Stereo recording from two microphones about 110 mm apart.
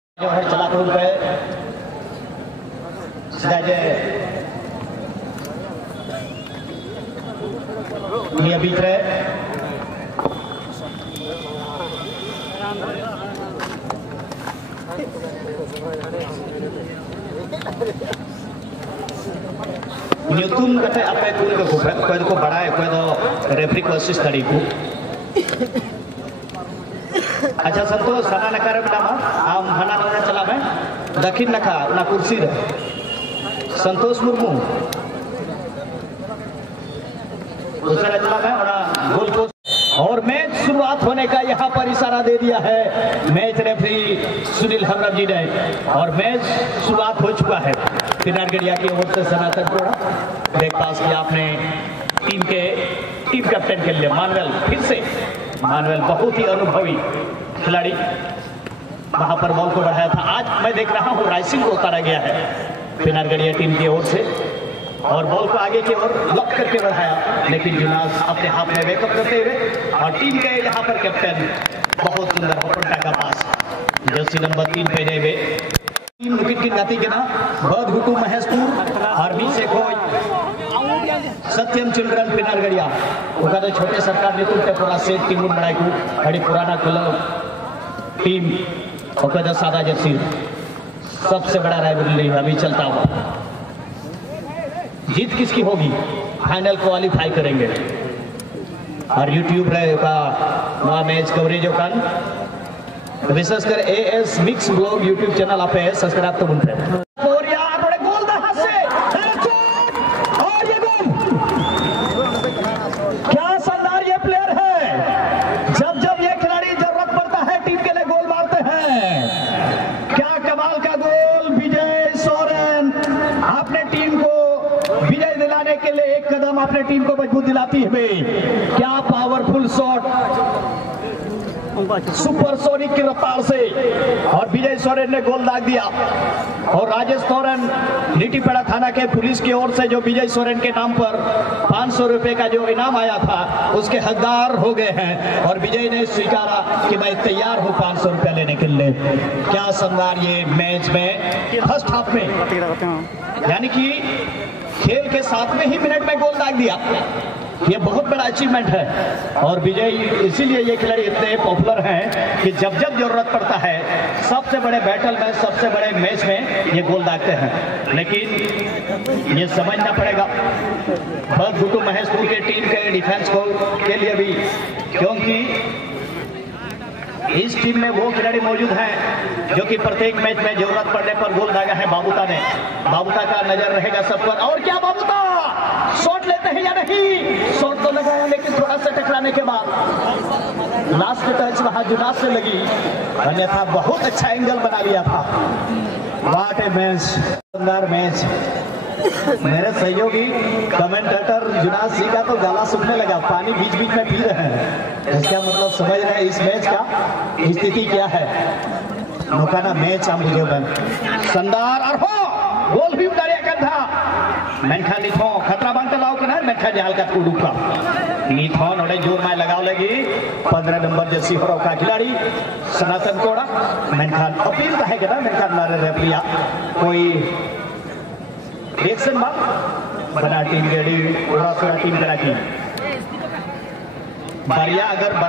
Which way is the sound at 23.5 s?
15° right (ahead or behind).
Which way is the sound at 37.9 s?
40° right (ahead or behind).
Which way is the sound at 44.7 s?
15° right (ahead or behind).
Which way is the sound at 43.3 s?
20° right (ahead or behind).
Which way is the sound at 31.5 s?
15° right (ahead or behind).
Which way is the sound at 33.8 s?
15° right (ahead or behind).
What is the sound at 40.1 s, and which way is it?
A man's voice, 10° right (ahead or behind).